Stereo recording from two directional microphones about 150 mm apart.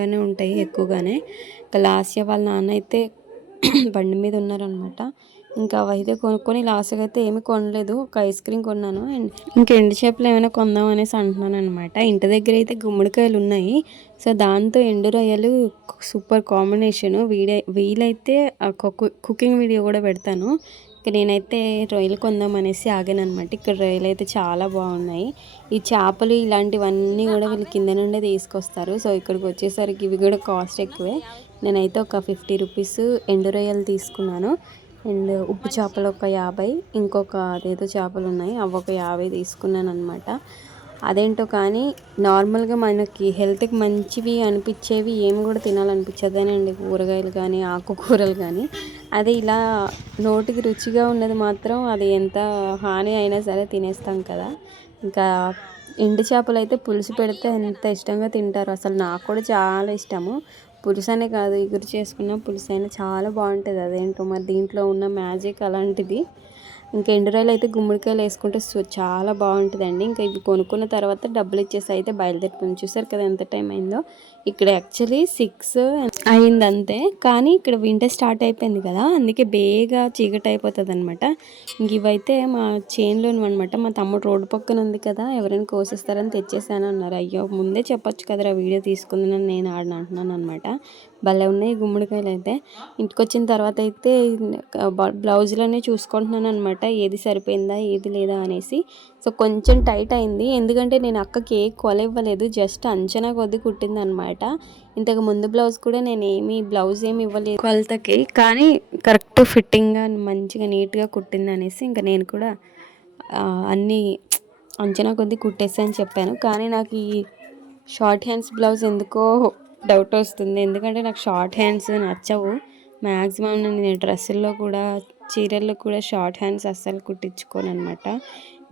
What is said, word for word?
గానే ఉంటాయి ఎక్కువగానే. ఇంకా లాస్య వాళ్ళ నాన్న అయితే బండి మీద ఉన్నారనమాట. ఇంకా అవైతే కొనుక్కొని లాస్ట్గా అయితే ఏమి కొనలేదు, ఒక ఐస్ క్రీమ్ కొన్నాను. ఇంకా ఎండు చేపలు ఏమైనా కొందాం అనేసి అంటున్నాను అనమాట. ఇంటి దగ్గర అయితే గుమ్మడికాయలు ఉన్నాయి, సో దాంతో ఎండు రొయ్యలు సూపర్ కాంబినేషను. వీడియో వీలైతే కుకింగ్ వీడియో కూడా పెడతాను. ఇక నేనైతే రొయ్యలు కొందాం అనేసి ఆగాను అనమాట. ఇక్కడ రొయ్యలు అయితే చాలా బాగున్నాయి. ఈ చేపలు ఇలాంటివన్నీ కూడా వీళ్ళు కింద నుండే తీసుకొస్తారు. సో ఇక్కడికి వచ్చేసరికి ఇవి కూడా కాస్ట్ ఎక్కువే. నేనైతే ఒక ఫిఫ్టీ రూపీస్ ఎండు రొయ్యలు తీసుకున్నాను. అండ్ ఉప్పు చేపలు ఒక యాభై, ఇంకొక అదేదో చేపలు ఉన్నాయి అవి ఒక యాభై తీసుకున్నాను అనమాట. అదేంటో కానీ నార్మల్గా మనకి హెల్త్కి మంచివి అనిపించేవి ఏమి కూడా తినాలనిపించదేనండి, కూరగాయలు కానీ ఆకుకూరలు కానీ. అదే ఇలా నోటికి రుచిగా ఉన్నది మాత్రం అది ఎంత హాని అయినా సరే తినేస్తాం కదా. ఇంకా ఎండు చేపలు అయితే పులుసు పెడితే ఎంత ఇష్టంగా తింటారు, అసలు నాకు కూడా చాలా ఇష్టము. పులుసు అనే కాదు, ఎగురు చేసుకున్న పులుసు అయినా చాలా బాగుంటుంది. అదేంటో మరి దీంట్లో ఉన్న మ్యాజిక్ అలాంటిది. ఇంకా ఎండు రొయ్యలు అయితే గుమ్మడికాయలు వేసుకుంటే చాలా బాగుంటుందండి. ఇంకా ఇవి కొనుక్కున్న తర్వాత డబ్బులు ఇచ్చేసి అయితే బయలుదేరుతుంది. చూసారు కదా ఎంత టైం అయిందో. ఇక్కడ యాక్చువల్లీ సిక్స్ అయింది అంతే, కానీ ఇక్కడ వింటర్ స్టార్ట్ అయిపోయింది కదా, అందుకే బేగా చీకటి అయిపోతుంది అనమాట. ఇంక ఇవైతే మా చేనులోని అనమాట. మా తమ్ముడు రోడ్డు పక్కన ఉంది కదా, ఎవరైనా కోసేస్తారని తెచ్చేసాను అన్నారు. అయ్యో ముందే చెప్పొచ్చు కదరా వీడియో తీసుకుందని నేను ఆడిన అంటున్నాను అనమాట. భలే ఉన్నాయి గుమ్మడికాయలు అయితే. ఇంటికి వచ్చిన తర్వాత అయితే బ్లౌజులన్నీ చూసుకుంటున్నాను అనమాట, ఏది సరిపోయిందా ఏది లేదా అనేసి. సో కొంచెం టైట్ అయింది, ఎందుకంటే నేను అక్కకి ఏ కొల ఇవ్వలేదు, జస్ట్ అంచనా కొద్ది కుట్టింది అనమాట. ఇంతకు ముందు బ్లౌజ్ కూడా నేను ఏమి బ్లౌజ్ ఏమి ఇవ్వలేదు కొలతకి, కానీ కరెక్ట్ ఫిట్టింగ్గా మంచిగా నీట్గా కుట్టింది అనేసి ఇంకా నేను కూడా అన్నీ అంచనా కొద్ది కుట్టేసి అని చెప్పాను. కానీ నాకు ఈ షార్ట్ హ్యాండ్స్ బ్లౌజ్ ఎందుకో డౌట్ వస్తుంది, ఎందుకంటే నాకు షార్ట్ హ్యాండ్స్ నచ్చవు. మ్యాక్సిమం నేను డ్రెస్సుల్లో కూడా చీరల్లో కూడా షార్ట్ హ్యాండ్స్ అస్సలు కుట్టించుకోను అనమాట.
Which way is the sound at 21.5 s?
55° right (ahead or behind).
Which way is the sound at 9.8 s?
50° right (ahead or behind).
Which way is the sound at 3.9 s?
50° right (ahead or behind).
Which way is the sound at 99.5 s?
25° right (ahead or behind).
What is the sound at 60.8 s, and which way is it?
Speech, 25° right (ahead or behind).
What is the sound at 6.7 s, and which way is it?
A woman's voice, 35° right (ahead or behind).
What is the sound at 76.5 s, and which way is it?
Speech, 50° right (ahead or behind).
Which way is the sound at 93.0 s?
35° right (ahead or behind).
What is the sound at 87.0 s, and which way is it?
A woman's voice, 45° right (ahead or behind).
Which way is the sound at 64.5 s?
25° right (ahead or behind).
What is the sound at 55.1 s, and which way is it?
Speech, 30° right (ahead or behind).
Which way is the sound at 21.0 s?
50° right (ahead or behind).